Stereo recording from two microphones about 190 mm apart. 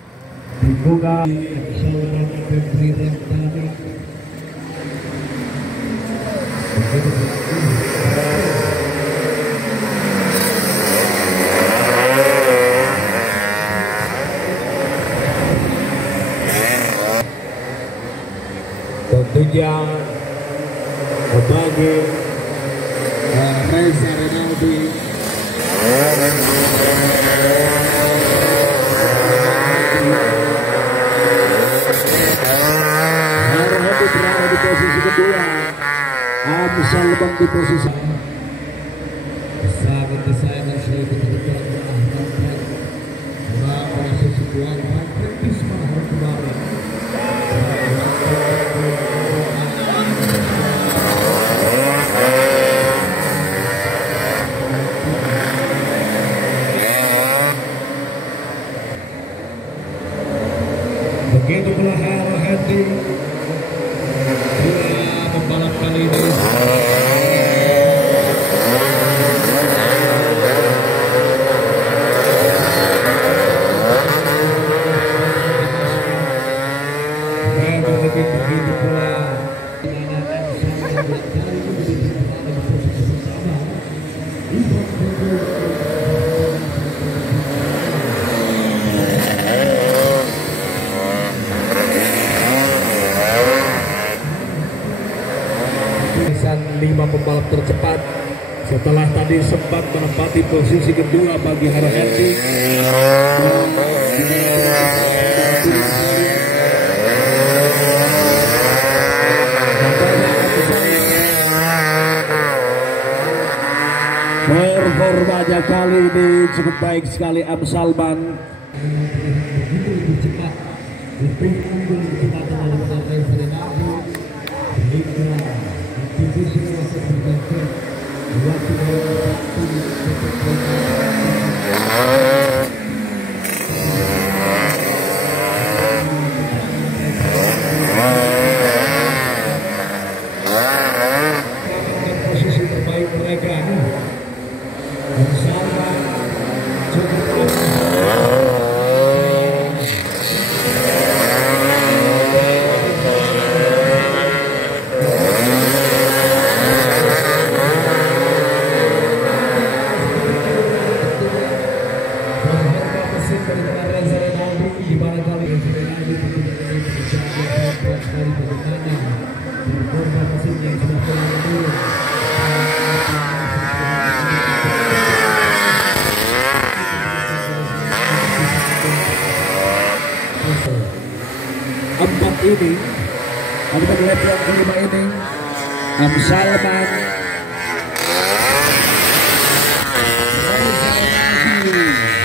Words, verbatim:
dibuka seorang Febri Ramdhani. Tentunya bagi Reza Renaldi Harhadi berada di posisi kedua, Amsal Bang di posisi sahabat kesayangan saya betul-betul menahkan bahwa proses sebuah praktis mahal kemarin begitu pula Harhadi bila membalap kali ini begitu pula lima pembalap tercepat setelah tadi sempat menempati posisi kedua bagi Harhadi. Performanya kali ini cukup baik sekali Amsal Ban. Begitu lebih cepat, lebih unggul kecepatan daripada Reza Renaldi. Hingga aktivis merasa bergantung waktu waktu posisi terbaik mereka. Bersama cukup empat ini ada di lap yang kelima ini Amsal Ban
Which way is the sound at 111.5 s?
10° right (ahead or behind).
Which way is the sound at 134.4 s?
5° right (ahead or behind).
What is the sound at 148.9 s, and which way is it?
Vehicle, 25° left (ahead or behind).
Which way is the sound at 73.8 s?
15° left (ahead or behind).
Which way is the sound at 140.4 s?
15° right (ahead or behind).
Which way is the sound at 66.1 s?
15° left (ahead or behind).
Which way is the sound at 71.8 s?
10° left (ahead or behind).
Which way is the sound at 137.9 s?
10° left (ahead or behind).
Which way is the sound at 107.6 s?
10° left (ahead or behind).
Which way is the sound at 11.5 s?
5° right (ahead or behind).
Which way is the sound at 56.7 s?
30° right (ahead or behind).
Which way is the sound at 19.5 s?
25° left (ahead or behind).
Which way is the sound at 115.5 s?
10° left (ahead or behind).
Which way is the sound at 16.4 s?
35° right (ahead or behind).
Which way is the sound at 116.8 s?
30° left (ahead or behind).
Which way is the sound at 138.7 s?
Centre (ahead or behind).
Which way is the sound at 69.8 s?
10° left (ahead or behind).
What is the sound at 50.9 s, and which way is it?
Vehicle, 10° left (ahead or behind).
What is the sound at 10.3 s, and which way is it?
Vehicle, 10° left (ahead or behind).